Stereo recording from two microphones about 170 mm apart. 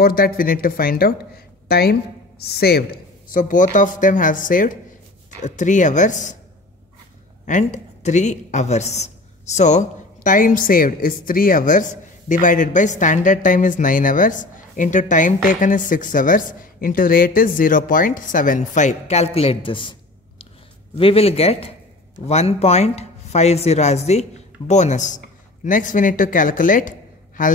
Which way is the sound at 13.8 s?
50° left (ahead or behind).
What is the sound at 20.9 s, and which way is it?
A woman's voice, 35° left (ahead or behind).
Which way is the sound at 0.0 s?
60° left (ahead or behind).